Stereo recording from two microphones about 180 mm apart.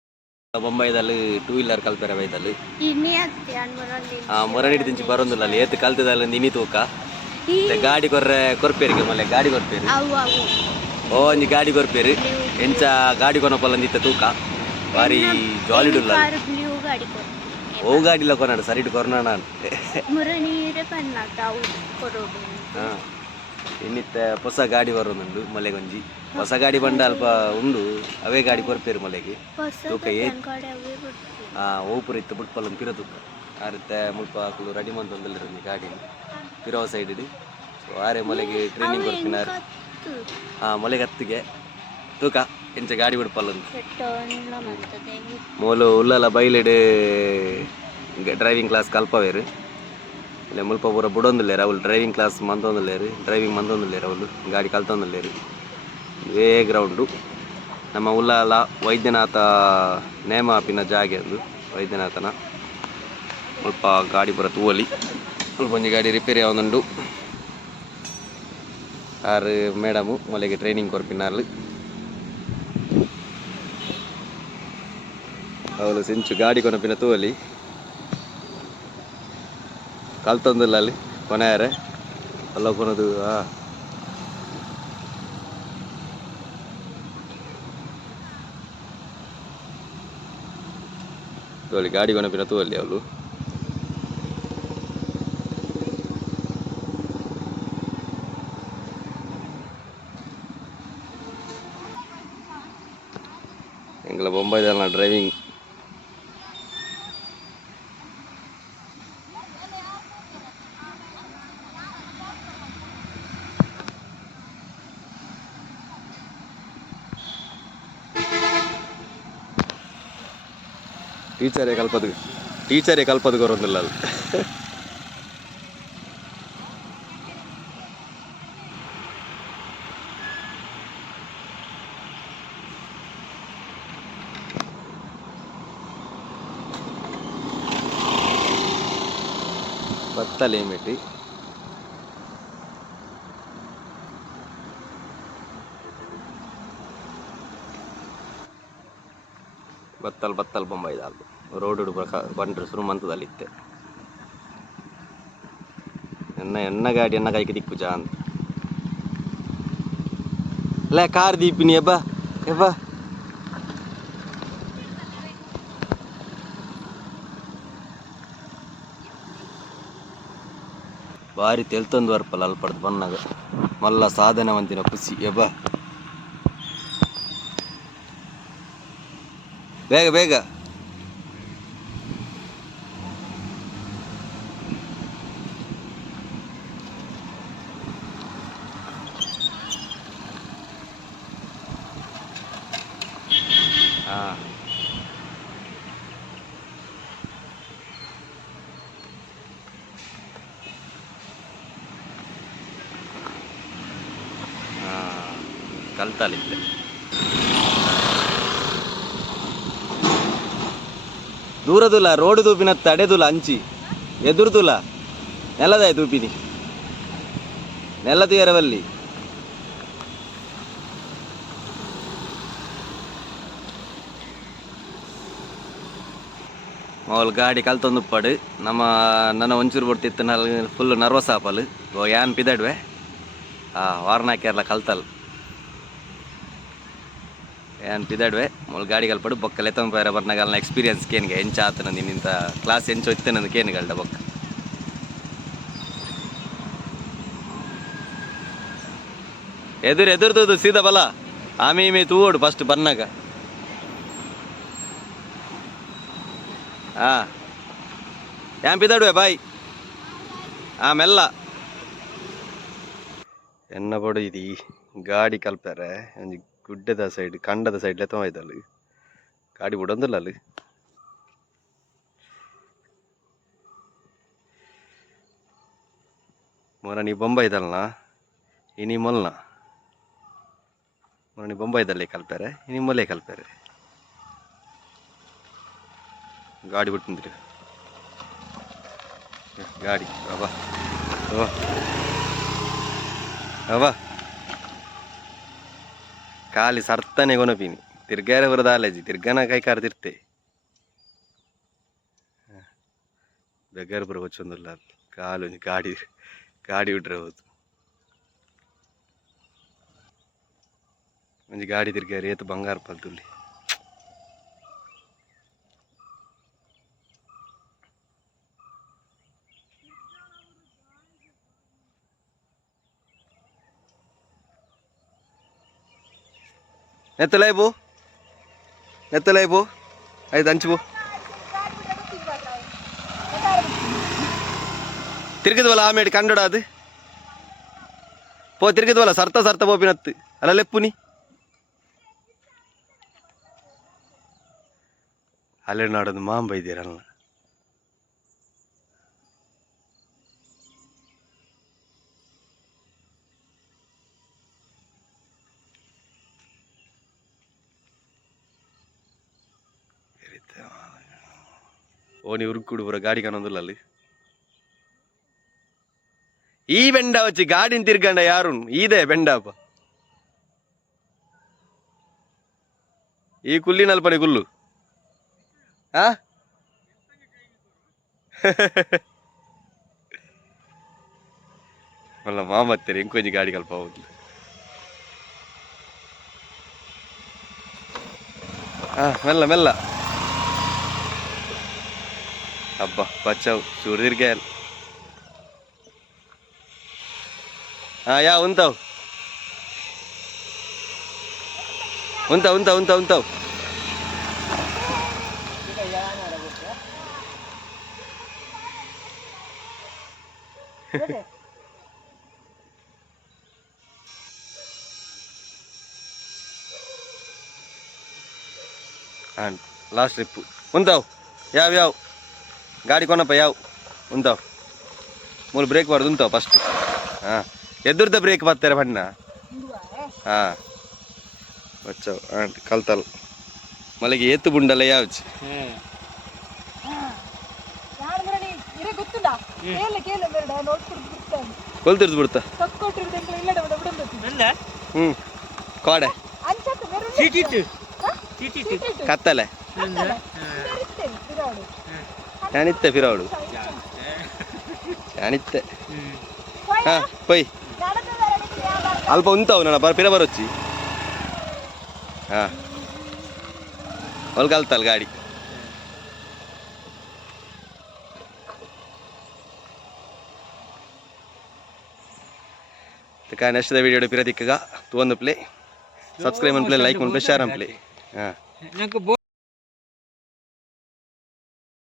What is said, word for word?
ಬೊಂಬೈದಲ್ಲಿ two wheeler ಕಲ್ಪೆರ ಬೈದಲ್ಲಿ ಮೊರನಿಟ್ಟು ತಿಂಚಿ ಬರೋದಿಲ್ಲ ಅಲ್ಲಿ ಏತ್ ಕಲ್ತದಲ್ಲಿ ನಿನಿ ತೂಕ ಗಾಡಿ ಕೊರ್ರೆ ಕೊರ್ಪೇರಿಗೆ ಮಲೆ ಗಾಡಿ ಕೊರ್ಪೇರಿ ಓ ಒಂಜಿ ಗಾಡಿ ಕೊರ್ಪೇರಿ ಎಂಚ ಗಾಡಿ ಕೊನಪಲ್ಲ ನಿತ್ತ ತೂಕ ಬಾರಿ ಜಾಲಿಡುಲ್ಲ ಓ ಗಾಡಿಲ ಕೊನಾಡು ಸರಿಟ್ ಕೊರ್ನಾಣ ಇನ್ನಿತ್ತ ಹೊಸ ಗಾಡಿ ಬರೋದುಂಡು ಮಲೆಗೊಂಜಿ ಹೊಸ ಗಾಡಿ ಬಂಡ ಅಲ್ಪ ಉಂಡು ಅವೇ ಗಾಡಿ ಕೊರ್ಪೇರು ಮಲೆಗೆ ತೂಕ ಏ ಹಾ ಓಪುರ ಇತ್ತು ಬುಟ್ಪಲ್ಲ ಪಿರ ತೂಕ ಆರುತ್ತೆ ಮುಲ್ಪ ಹಾಕಲು ರೆಡಿ ಮಂತಂದಲ್ಲಿ ಗಾಡಿ ಪಿರೋ ಸೈಡ್ ಇಡಿ ಸೊ ಆರೆ ಮಲೆಗೆ ಟ್ರೈನಿಂಗ್ ಕೊಡ್ತಿನಾರು ಹಾ ಮಲೆಗೆ ಹತ್ತಿಗೆ ತೂಕ ಎಂಚ ಗಾಡಿ ಬಿಡ್ಪಲ್ಲ ಮೂಲು ಉಲ್ಲಲ ಬೈಲೆಡ್ ಡ್ರೈವಿಂಗ್ ಕ್ಲಾಸ್ ಕಲ್ಪವೇರು ಇಲ್ಲ ಮುಲ್ಪ ಪೂರ ಬಿಡೊಂದಿಲ್ಲೇರು ಅವಳು ಡ್ರೈವಿಂಗ್ ಕ್ಲಾಸ್ ಮಂತೊಂದಿಲ್ಲೇರು ಡ್ರೈವಿಂಗ್ ಮಂತೊಂದಿಲ್ಲೇರು ಅವಳು ಗಾಡಿ ಕಲ್ತೊಂದಿಲ್ಲೇರು ಇದೇ ಗ್ರೌಂಡು ನಮ್ಮ ಉಲ್ಲಾಲ ವೈದ್ಯನಾಥ ನೇಮಾಪಿನ ಜಾಗೆ ಅಂದು ವೈದ್ಯನಾಥನ ಸ್ವಲ್ಪ ಗಾಡಿ ಪೂರ ತೂವಲಿ ಸ್ವಲ್ಪ ಒಂಜಿ ಗಾಡಿ ರಿಪೇರಿ ಆವೊಂದುಂಡು ಆರು ಮೇಡಮು ಮೊಲೆಗೆ ಟ್ರೈನಿಂಗ್ ಕೊರ್ಪಿನಾರ್ಲು ಅವಳು ಸಿಂಚು ಗಾಡಿ ಕೊನಪಿನ ತೂವಲಿ ಕಲ್ತೊಂದಿಲ್ಲ ಅಲ್ಲಿ ಕೊನೆಯಾರೆ ಅಲ್ಲ ಕೊನದು ಹಾ ತೋಲಿ ಗಾಡಿ ಕೊನಪಿನ ತೂವಲ್ಲಿ ಅವಳು ಎಂಗ್ಲ ಬೊಂಬೈದಲ್ಲ ಡ್ರೈವಿಂಗ್ ಟೀಚರೇ ಕಲ್ಪದು ಟೀಚರೇ ಕಲ್ಪದು ಕೊರೊಂದಿಲ್ಲ ಅಲ್ಲಿ ಬತ್ತಲೇಮಿಟಿ ಬತ್ತಲ್ ಬತ್ತಲ್ ಬೊಂಬೈದಾಲ್ ರೋಡ್ ಬಂಡ್ರೆ ಶುರು ಮಂತದಲ್ಲಿತ್ತೆ ಎನ್ನ ಎನ್ನ ಗಾಡಿ ಎನ್ನ ಕೈಗೆ ದಿಕ್ಕು ಜಾ ಅಂತ ಅಲ್ಲ ಕಾರ್ ದೀಪಿನಿ ಎಬ್ಬ ಎಬ್ಬ ಭಾರಿ ತೆಲ್ತೊಂದು ಬರ್ಪಲ್ಲ ಅಲ್ಪಡ್ದು ಬಂದಾಗ ಮಲ್ಲ ಸಾಧನವಂತಿನ ಖುಷಿ ಎಬ್ಬ ಬೇಗ ಬೇಗ ಹಾಂ ಹಾಂ ಕಲ್ತಲ್ಲಿದ್ದೆ ದೂರದುಲ್ಲ ರೋಡ್ ತೂಪಿನ ತಡೆದುಲ್ಲ ಅಂಚಿ ಎದುರುದುಲ್ಲ ನೆಲದಾಯ ತೂಪಿನಿ ನೆಲದು ಎರವಲ್ಲಿ ಅವಳು ಗಾಡಿ ಕಲ್ತೊಂದು ಪಡು ನಮ್ಮ ನನ್ನ ಒಂಚೂರು ಬಿಡ್ತಿತ್ತು ನಲ್ಲಿ ಫುಲ್ ನರ್ವಸ್ ಆಪಲ್ ಓ ಏನ್ ಪಿದಡ್ವೆ ಆ ವಾರ್ನಾಕ್ಯಾರ್ಲ ಕಲ್ತಲ್ ಏನ್ ಪಿದಡ್ವೆ ಮೊಲ್ ಗಾಡಿ ಕಲ್ಪಡು ಬೊಕ್ಕ ಲೆತ್ತೊಂದು ಪೇರ ಬರ್ನಾಗಲ್ನ ಎಕ್ಸ್ಪೀರಿಯನ್ಸ್ ಕೇನ್ಗೆ ಎಂಚ ಆತನ ನಿನ್ನಿಂತ ಕ್ಲಾಸ್ ಎಂಚು ಹೊತ್ತೇನಂದು ಕೇನ್ಗಳ್ಡ ಬೊಕ್ಕ ಎದುರು ಎದುರ್ದು ಸೀದಾ ಬಲ ಆಮೆ ಈಮೆ ತೂವೋಡು ಫಸ್ಟ್ ಬರ್ನಾಗ ಹಾ ಏನ್ ಪಿದಡ್ವೆ ಬಾಯ್ ಮೆಲ್ಲ ಎನ್ನ ಪಡು ಇದು ಗಾಡಿ ಕಲ್ಪಾರೆ ಒಂಜಿ ಗುಡ್ಡದ ಸೈಡ್ ಕಂಡದ ಸೈಡ್ಲೆ ತೊಂದಲ್ಲ ಗಾಡಿ ಬಿಡೊಂದಿಲ್ಲ ಅಲ್ಲಿ ಮೊರ ನೀ ಬೊಂಬೈದಲ್ನ ಇನಿ ಮೊಲ್ನ ಮೊರ ನೀ ಬೊಂಬೈದಲ್ಲೇ ಕಲ್ಪಾರೆ ಇನಿ ಮೊಲೆ ಕಲ್ಪಾರೆ ಗಾಡಿ ಬಿಟ್ಟಿಂದ್ರಿ ಗಾಡಿ ಅವ ಅವ ಖಾಲಿ ಸರ್ತಾನೆ ಕೊನಪೀನಿ ತಿರ್ಗಾರೆ ಬರೋದ ಆಲೇಜಿ ತಿರ್ಗಾನ ಕೈ ಕಾರ್ತಿರ್ತೆ ಬೆಗರ್ ಬರೋ వచ్చొందుಲ್ಲ ಕಾಲು ಗಾಡಿ ಗಾಡಿ ಬಿಟ್ರೆ ಹೋದು ಒಂಜಿ ಗಾಡಿ ತಿರ್ಗಾರಿ ಏತು ಬಂಗಾರ ಪಲ್ತುಲ್ಲಿ ನೆತ್ತಲೈಬು ನೆತ್ತಲೈಬು ಐದು ಹಂಚು ತಿರ್ಗಿದ್ವಲ್ಲ ಆಮೇಲೆ ಕಂಡೋಡ ಅದು ಪೋ ತಿರ್ಗಿದ್ವಲ್ಲ ಸರ್ತ ಸರ್ತ ಪೋಪಿನತ್ತು ಅಲ್ಲ ಲೆಪ್ಪುನಿ ಅಲ್ಲೇ ನಾಡೋದು ಮಾಂಬ ಇದ್ದೀರಲ್ಲ ಓನಿ ಉರುಕುಡು ಬರೋ ಗಾಡಿ ಕಾಣೋದಿಲ್ಲ ಅಲ್ಲಿ ಈ ಬೆಂಡ ವಚ್ಚಿ ಗಾಡಿನ ತಿರ್ಗಂಡ ಯಾರು ಇದೆ ಬೆಂಡಪ್ಪ ಈ ಕುಲ್ಲಿನಲ್ಪನೆ ಕುಲ್ಲು ಆ ಮಲ್ಲ ಮಾಮತ್ತೇರಿ ಇಂಕೊಂಜಿ ಗಾಡಿ ಕಲ್ಪ ಹೋಗ್ಲಿ ಹಾ ಮೆಲ್ಲ ಮೆಲ್ಲ ಅಬ್ಬಾ ಬಚ್ಚಾವು ಸೂರ್ಯರ್ಗ್ಯಾಲ್ ಹಾ ಯಾ ಉಂತಾವ್ ಉಂತ ಉಂತ ಉಂತ ಉಂತಾವ್ లాస్ట్ ట్రిప్ ఉంతావు యావ్ యావ్ ಗಾಡಿ ಕೊನಪ್ಪ ಯಾವ್ ಉಂತಾವ್ ಮೂಲ ಬ್ರೇಕ್ ಬಾರ್ದು ಉಂತಾವ್ ಫಸ್ಟ್ ಹಾಂ ಎದುರ್ದ ಬ್ರೇಕ್ ಬರ್ತಾರೆ ಬಣ್ಣ ಹಾಂ వచ్చావు కల్తలు మళ్ళీ ఎత్తు బుండలు యావచ్చు కొలుతుర్ದು ಬಿಡ್ತಾ ಹ್ಞೂ ಕೋಡೆ ಕತ್ತಲೆ ഞാനിത്തെ ഫിറോട് ഞാനിത്തെ ಹಾಂ ಪೊಯ್ ಅಲ್ಪ ಉಂತಾವು ನನ್ನ ಬರ ಫಿರ ಬರೊಚ್ಚಿ ಹಾಂ ಅಲ್ಲಿ ಕಲ್ತಲ್ಲ ಗಾಡಿ ನೆಕ್ಸ್ಟ್ ವಿಡಿಯೋ ಪಿರ ದಿಕ್ಕಗ ತಗೊಂಡು ಪ್ಲೇ ಸಬ್ಸ್ಕ್ರೈಬ್ ಅನ್ ಪ್ಲೇ ಲೈಕ್ ಅನ್ ಪ್ಲೇ ಶೇರ್ ಅನ್ ಪ್ಲೇ ಹಾಂ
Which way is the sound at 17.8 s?
15° left (ahead or behind).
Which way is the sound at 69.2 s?
5° right (ahead or behind).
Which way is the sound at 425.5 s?
Centre (ahead or behind).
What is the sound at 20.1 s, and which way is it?
Speech, 15° right (ahead or behind).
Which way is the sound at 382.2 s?
5° right (ahead or behind).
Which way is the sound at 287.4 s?
20° right (ahead or behind).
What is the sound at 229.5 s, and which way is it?
Speech, 5° right (ahead or behind).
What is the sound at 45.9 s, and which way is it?
Speech, 15° left (ahead or behind).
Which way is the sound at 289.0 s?
Centre (ahead or behind).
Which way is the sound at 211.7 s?
15° right (ahead or behind).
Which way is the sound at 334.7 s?
15° right (ahead or behind).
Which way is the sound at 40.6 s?
15° left (ahead or behind).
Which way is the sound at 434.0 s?
Centre (ahead or behind).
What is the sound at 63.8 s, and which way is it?
Speech, centre (ahead or behind).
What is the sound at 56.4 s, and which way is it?
Speech, 10° left (ahead or behind).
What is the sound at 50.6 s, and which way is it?
Speech, 15° left (ahead or behind).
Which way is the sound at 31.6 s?
15° left (ahead or behind).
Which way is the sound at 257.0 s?
10° right (ahead or behind).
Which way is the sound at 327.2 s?
10° right (ahead or behind).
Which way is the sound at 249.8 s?
5° right (ahead or behind).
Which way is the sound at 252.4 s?
5° right (ahead or behind).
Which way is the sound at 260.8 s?
5° right (ahead or behind).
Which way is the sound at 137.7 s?
35° right (ahead or behind).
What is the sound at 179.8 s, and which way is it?
A man's voice, centre (ahead or behind).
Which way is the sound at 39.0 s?
Centre (ahead or behind).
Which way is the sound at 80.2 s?
Centre (ahead or behind).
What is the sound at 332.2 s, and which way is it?
Vehicle, 15° right (ahead or behind).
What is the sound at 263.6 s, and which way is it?
Speech, centre (ahead or behind).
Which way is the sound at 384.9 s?
75° right (ahead or behind).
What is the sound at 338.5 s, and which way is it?
A man's voice, 10° right (ahead or behind).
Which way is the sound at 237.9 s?
5° right (ahead or behind).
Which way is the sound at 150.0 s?
5° right (ahead or behind).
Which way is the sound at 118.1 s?
60° right (ahead or behind).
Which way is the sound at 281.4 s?
5° right (ahead or behind).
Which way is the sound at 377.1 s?
85° right.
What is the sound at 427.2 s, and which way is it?
A man's voice, 5° right (ahead or behind).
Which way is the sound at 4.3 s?
10° left (ahead or behind).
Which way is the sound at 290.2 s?
Centre (ahead or behind).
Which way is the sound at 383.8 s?
5° left (ahead or behind).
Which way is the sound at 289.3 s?
25° right (ahead or behind).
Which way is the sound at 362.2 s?
5° right (ahead or behind).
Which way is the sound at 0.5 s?
25° left (ahead or behind).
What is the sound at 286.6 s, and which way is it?
Speech, 5° right (ahead or behind).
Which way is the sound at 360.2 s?
5° right (ahead or behind).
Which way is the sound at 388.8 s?
5° right (ahead or behind).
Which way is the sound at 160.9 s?
5° right (ahead or behind).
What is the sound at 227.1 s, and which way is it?
Speech, 10° right (ahead or behind).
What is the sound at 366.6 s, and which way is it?
A man's voice, 10° right (ahead or behind).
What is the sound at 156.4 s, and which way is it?
Speech, centre (ahead or behind).